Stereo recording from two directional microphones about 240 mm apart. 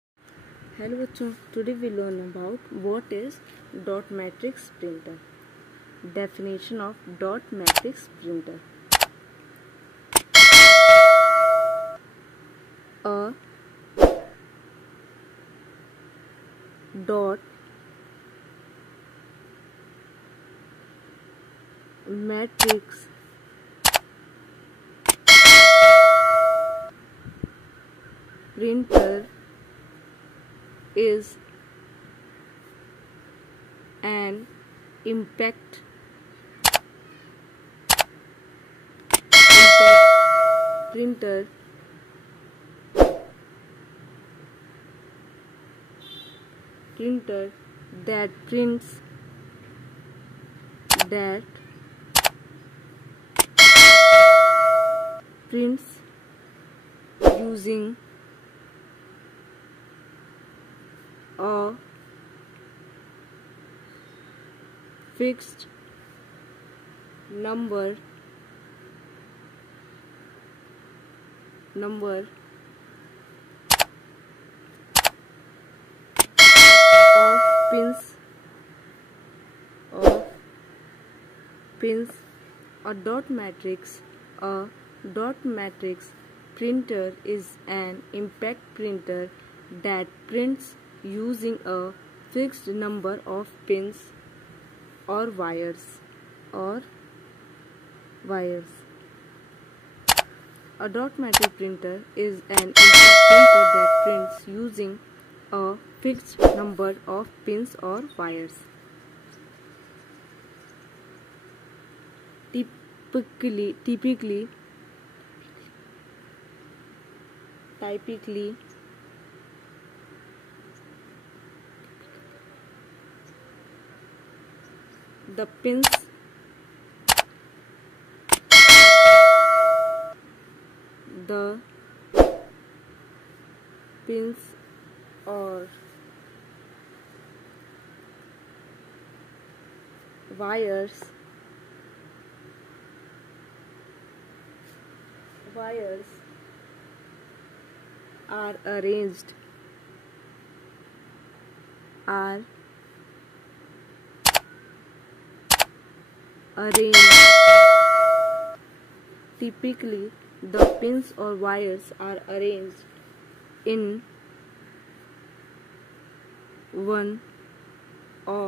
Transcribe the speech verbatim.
Hello bachcho, today we learn about what is dot matrix printer. Definition of dot matrix printer. A dot matrix printer is an impact, impact printer printer that prints that prints using a fixed number number of pins of pins. A dot matrix a dot matrix printer is an impact printer that prints using a fixed number of pins or wires or wires. A dot matrix printer is an impact printer that prints using a fixed number of pins or wires. Typically, typically, typically, the pins the pins or wires wires are arranged are arranged typically the pins or wires are arranged in one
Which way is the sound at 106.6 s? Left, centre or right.
Centre.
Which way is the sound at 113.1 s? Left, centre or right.
Centre.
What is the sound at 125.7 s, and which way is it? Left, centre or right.
Speech, centre.